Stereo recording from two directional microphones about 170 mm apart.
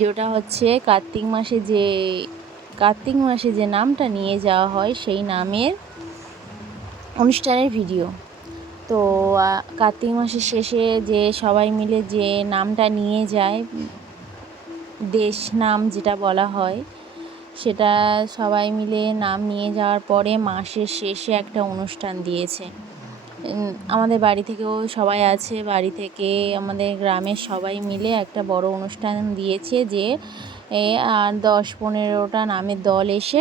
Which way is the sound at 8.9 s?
15° right (ahead or behind).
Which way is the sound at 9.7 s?
30° right (ahead or behind).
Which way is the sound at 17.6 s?
30° right (ahead or behind).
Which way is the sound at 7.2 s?
35° right (ahead or behind).